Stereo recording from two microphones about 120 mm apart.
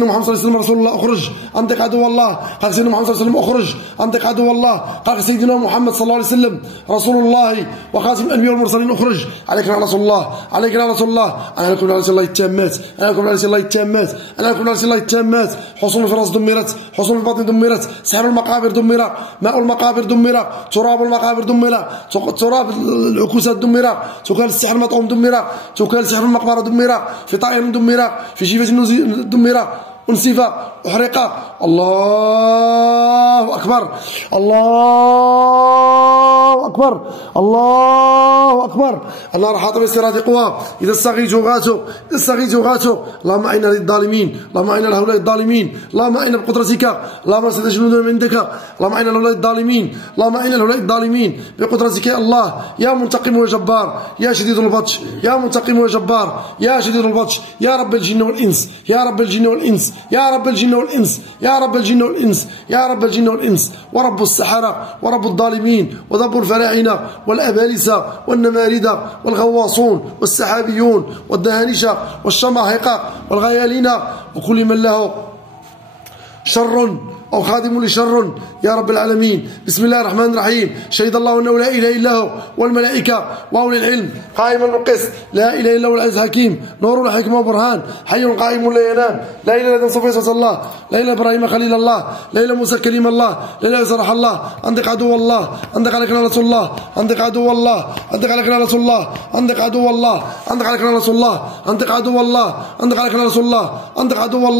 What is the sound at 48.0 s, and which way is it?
A man's voice, 60° left (ahead or behind).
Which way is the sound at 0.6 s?
90° left.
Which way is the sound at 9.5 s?
35° left (ahead or behind).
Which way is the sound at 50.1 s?
40° left (ahead or behind).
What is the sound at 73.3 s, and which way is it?
A woman's voice, 55° left (ahead or behind).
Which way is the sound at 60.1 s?
50° left (ahead or behind).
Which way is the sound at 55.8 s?
50° left (ahead or behind).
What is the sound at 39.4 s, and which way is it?
A man's voice, 70° left (ahead or behind).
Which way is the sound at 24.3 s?
90° left.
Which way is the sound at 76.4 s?
30° left (ahead or behind).